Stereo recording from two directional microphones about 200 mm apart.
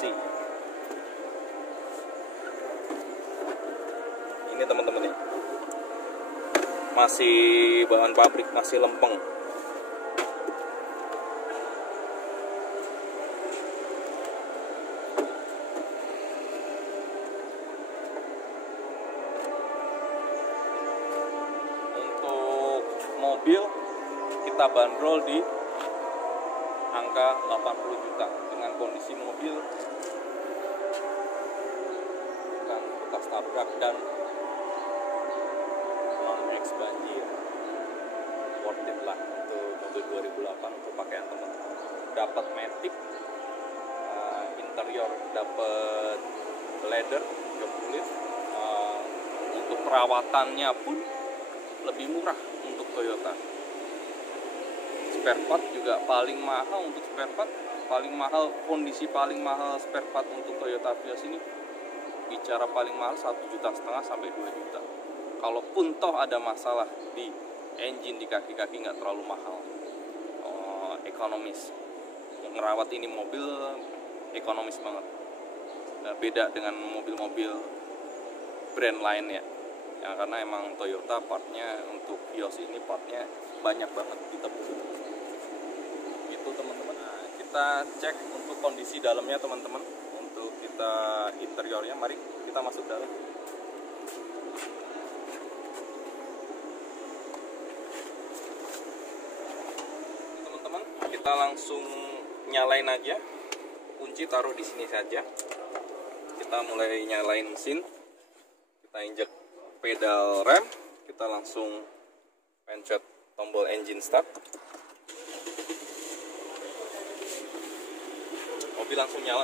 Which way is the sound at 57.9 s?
Centre (ahead or behind).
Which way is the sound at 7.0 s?
55° left (ahead or behind).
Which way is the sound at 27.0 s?
5° left (ahead or behind).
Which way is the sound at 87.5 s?
5° right (ahead or behind).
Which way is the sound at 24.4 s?
5° left (ahead or behind).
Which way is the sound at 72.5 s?
5° right (ahead or behind).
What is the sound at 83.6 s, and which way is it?
A man's voice, 15° left (ahead or behind).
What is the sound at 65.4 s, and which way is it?
Speech, centre (ahead or behind).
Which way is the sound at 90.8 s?
10° right (ahead or behind).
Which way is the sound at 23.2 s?
10° left (ahead or behind).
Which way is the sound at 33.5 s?
25° left (ahead or behind).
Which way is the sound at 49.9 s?
Centre (ahead or behind).